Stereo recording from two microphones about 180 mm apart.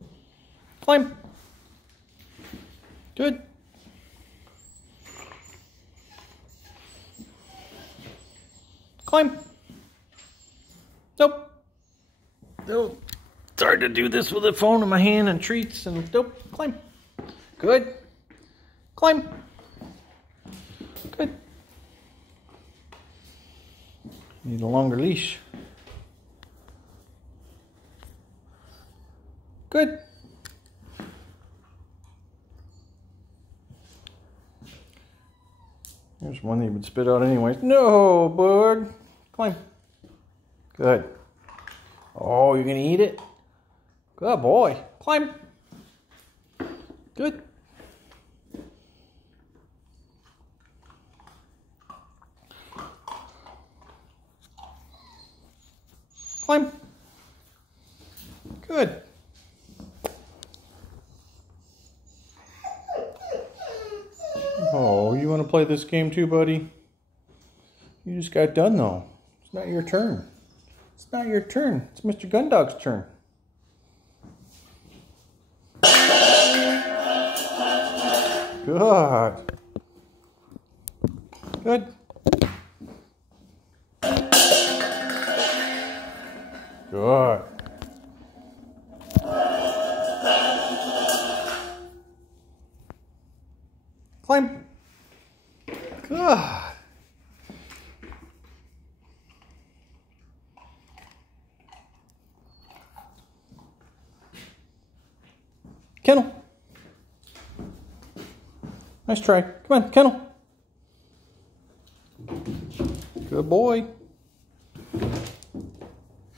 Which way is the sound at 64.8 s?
5° right (ahead or behind).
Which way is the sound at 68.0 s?
10° right (ahead or behind).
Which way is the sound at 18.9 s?
10° right (ahead or behind).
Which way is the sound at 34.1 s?
45° left (ahead or behind).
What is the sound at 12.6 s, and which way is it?
Speech, 20° right (ahead or behind).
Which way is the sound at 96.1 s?
10° right (ahead or behind).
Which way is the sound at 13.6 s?
10° right (ahead or behind).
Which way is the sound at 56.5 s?
5° right (ahead or behind).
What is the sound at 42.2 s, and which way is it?
Speech, 15° right (ahead or behind).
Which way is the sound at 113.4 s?
Centre (ahead or behind).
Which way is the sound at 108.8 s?
15° right (ahead or behind).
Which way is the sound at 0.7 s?
5° right (ahead or behind).